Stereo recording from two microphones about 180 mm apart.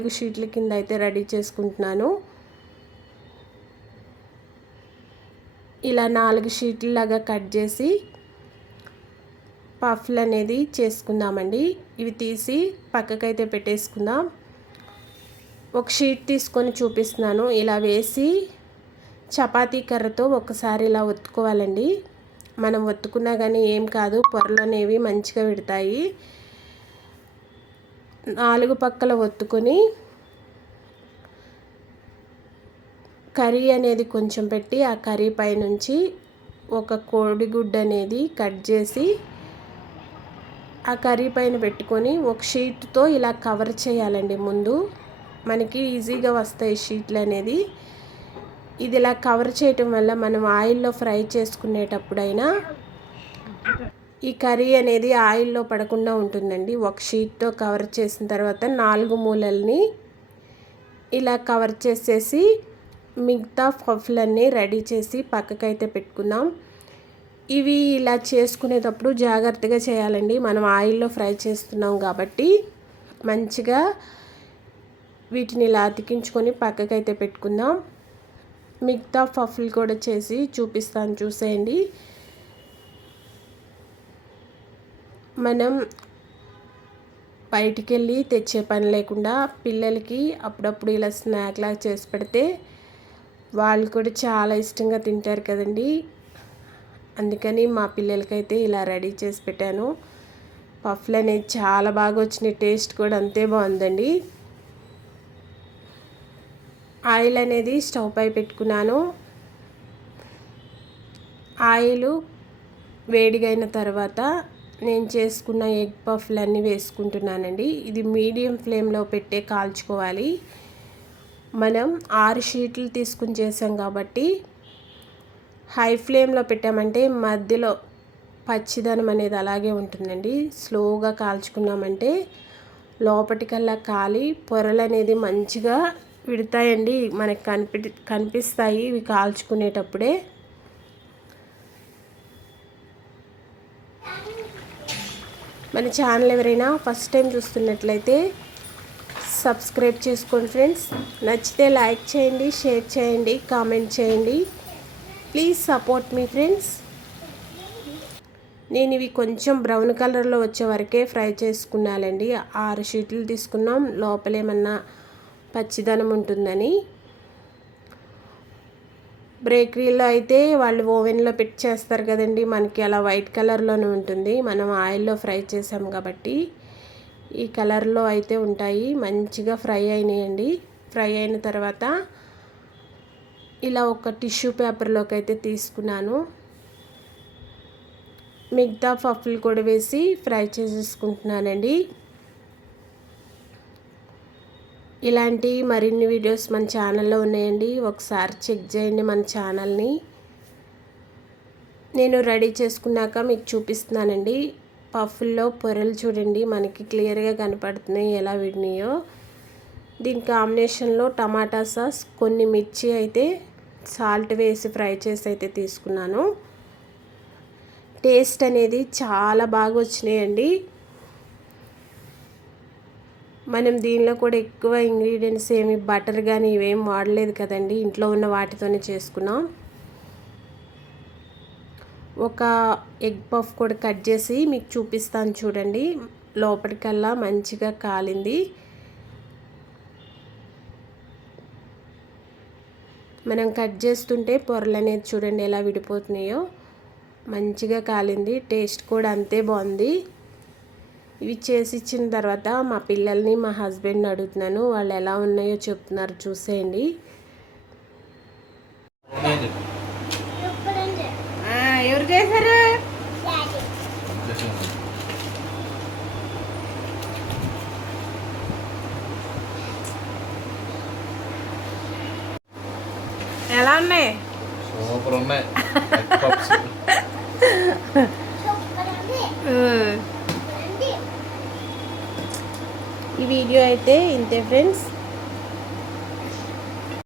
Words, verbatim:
షీట్ల కింద అయితే రెడీ చేసుకుంటున్నాను. ఇలా నాలుగు షీట్లలాగా కట్ చేసి పఫ్లు అనేది చేసుకుందామండి. ఇవి తీసి పక్కకైతే పెట్టేసుకుందాం. ఒక షీట్ తీసుకొని చూపిస్తున్నాను. ఇలా వేసి చపాతీ కర్రతో ఒకసారి ఇలా ఒత్తుకోవాలండి. మనం ఒత్తుకున్నా కానీ ఏం కాదు, పొరలు అనేవి మంచిగా విడతాయి. నాలుగు పక్కల ఒత్తుకొని కర్రీ అనేది కొంచెం పెట్టి ఆ కర్రీ పైనుంచి ఒక కోడిగుడ్డు అనేది కట్ చేసి ఆ కర్రీ పైన పెట్టుకొని ఒక షీట్తో ఇలా కవర్ చేయాలండి. ముందు మనకి ఈజీగా వస్తాయి షీట్లు అనేది. ఇది ఇలా కవర్ చేయటం వల్ల మనం ఆయిల్లో ఫ్రై చేసుకునేటప్పుడైనా ఈ కర్రీ అనేది ఆయిల్లో పడకుండా ఉంటుందండి. ఒక షీట్తో కవర్ చేసిన తర్వాత నాలుగు మూలల్ని ఇలా కవర్ చేసేసి మిగతా పఫ్లన్నీ రెడీ చేసి పక్కకైతే పెట్టుకుందాం. ఇవి ఇలా చేసుకునేటప్పుడు జాగ్రత్తగా చేయాలండి. మనం ఆయిల్లో ఫ్రై చేస్తున్నాం కాబట్టి మంచిగా వీటిని ఇలా అతికించుకొని పక్కకైతే పెట్టుకుందాం. మిగతా పఫ్లు కూడా చేసి చూపిస్తాను, చూసేయండి. మనం బయటికి వెళ్ళి తెచ్చే పని లేకుండా పిల్లలకి అప్పుడప్పుడు ఇలా స్నాక్ లాగా చేసి పెడితే వాళ్ళు కూడా చాలా ఇష్టంగా తింటారు కదండి. అందుకని మా పిల్లలకైతే ఇలా రెడీ చేసి పెట్టాను. పఫ్లు అనేది చాలా బాగా వచ్చినాయి, టేస్ట్ కూడా అంతే బాగుందండి. ఆయిల్ అనేది స్టవ్ పై పెట్టుకున్నాను. ఆయిల్ వేడిగైన తర్వాత నేను చేసుకున్న ఎగ్ పఫ్లు అన్నీ వేసుకుంటున్నానండి. ఇది మీడియం ఫ్లేమ్లో పెట్టే కాల్చుకోవాలి. మనం ఆరు షీట్లు తీసుకుని చేసాం కాబట్టి హై ఫ్లేమ్లో పెట్టామంటే మధ్యలో పచ్చిదనం అనేది అలాగే ఉంటుందండి. స్లోగా కాల్చుకున్నామంటే లోపటికల్లా కాలి పొరలు అనేది మంచిగా విడతాయండి. మనకి కనిపి కనిపిస్తాయి ఇవి కాల్చుకునేటప్పుడే. మన ఛానల్ ఎవరైనా ఫస్ట్ టైం చూస్తున్నట్లయితే సబ్స్క్రైబ్ చేసుకోండి ఫ్రెండ్స్. నచ్చితే లైక్ చేయండి, షేర్ చేయండి, కామెంట్ చేయండి. Please support me friends. నేను ఇవి కొంచెం బ్రౌన్ కలర్లో వచ్చే వరకే ఫ్రై చేసుకున్నానండి. ఆరు షీట్లు తీసుకున్నాం, లోపలేమన్నా పచ్చిదనం ఉంటుందని. బేకరీలో అయితే వాళ్ళు ఓవెన్లో పెట్టి చేస్తారు కదండి, మనకి అలా వైట్ కలర్లోనే ఉంటుంది. మనం ఆయిల్లో ఫ్రై చేసాం కాబట్టి ఈ కలర్లో అయితే ఉంటాయి. మంచిగా ఫ్రై అయినాయండి. ఫ్రై అయిన తర్వాత ఇలా ఒక టిష్యూ పేపర్లోకి అయితే తీసుకున్నాను. మిగతా పఫ్లు కూడా వేసి ఫ్రై చేసేసుకుంటున్నానండి. ఇలాంటి మరిన్ని వీడియోస్ మన ఛానల్లో ఉన్నాయండి, ఒకసారి చెక్ చేయండి మన ఛానల్ని. నేను రెడీ చేసుకున్నాక మీకు చూపిస్తున్నానండి. పఫ్ల్లో పొరలు చూడండి మనకి క్లియర్గా కనపడుతున్నాయి ఎలా విడినాయో. దీని కాంబినేషన్లో టమాటా సాస్, కొన్ని మిర్చి అయితే సాల్ట్ వేసి ఫ్రై చేసి అయితే తీసుకున్నాను. టేస్ట్ అనేది చాలా బాగా వచ్చినాయండి. మనం దీనిలో కూడా ఎక్కువ ఇంగ్రీడియంట్స్ ఏమి బటర్ కానీ ఇవేం వాడలేదు కదండి, ఇంట్లో ఉన్న వాటితోనే చేసుకున్నాం. ఒక ఎగ్ పఫ్ కూడా కట్ చేసి మీకు చూపిస్తాను చూడండి. లోపలికల్లా మంచిగా కాలింది. మనం కట్ చేస్తుంటే పొరలు అనేది చూడండి ఎలా విడిపోతున్నాయో. మంచిగా కాలింది, టేస్ట్ కూడా అంతే బాగుంది. ఇవి చేసి ఇచ్చిన తర్వాత మా పిల్లల్ని మా హస్బెండ్ని అడుగుతున్నాను, వాళ్ళు ఎలా ఉన్నాయో చెప్తున్నారు, చూసేయండి. ఎవరు చేశారు? ఎలా ఉన్నాయి? సూపర్ ఉన్నాయి. ఈ వీడియో అయితే ఇంతే ఫ్రెండ్స్.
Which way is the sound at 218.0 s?
20° right (ahead or behind).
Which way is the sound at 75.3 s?
15° right (ahead or behind).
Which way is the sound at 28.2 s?
15° right (ahead or behind).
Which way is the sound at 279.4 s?
10° right (ahead or behind).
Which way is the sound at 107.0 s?
20° right (ahead or behind).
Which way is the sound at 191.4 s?
20° right (ahead or behind).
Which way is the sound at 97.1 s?
20° right (ahead or behind).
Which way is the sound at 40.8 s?
20° right (ahead or behind).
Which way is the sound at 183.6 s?
20° right (ahead or behind).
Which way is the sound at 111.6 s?
15° right (ahead or behind).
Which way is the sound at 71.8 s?
15° right (ahead or behind).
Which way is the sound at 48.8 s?
20° right (ahead or behind).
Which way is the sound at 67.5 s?
15° right (ahead or behind).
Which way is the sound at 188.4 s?
20° right (ahead or behind).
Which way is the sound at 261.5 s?
10° left (ahead or behind).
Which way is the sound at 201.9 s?
15° right (ahead or behind).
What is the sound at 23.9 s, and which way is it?
A woman's voice, 20° right (ahead or behind).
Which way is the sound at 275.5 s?
10° right (ahead or behind).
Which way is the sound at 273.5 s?
10° right (ahead or behind).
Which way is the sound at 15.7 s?
20° right (ahead or behind).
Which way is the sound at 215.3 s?
15° right (ahead or behind).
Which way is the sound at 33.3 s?
20° right (ahead or behind).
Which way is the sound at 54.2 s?
20° right (ahead or behind).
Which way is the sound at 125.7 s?
20° right (ahead or behind).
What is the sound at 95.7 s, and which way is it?
A woman's voice, 20° right (ahead or behind).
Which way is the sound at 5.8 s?
25° right (ahead or behind).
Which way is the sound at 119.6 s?
15° right (ahead or behind).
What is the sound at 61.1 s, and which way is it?
A woman's voice, 20° right (ahead or behind).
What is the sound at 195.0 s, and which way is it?
A woman's voice, 20° right (ahead or behind).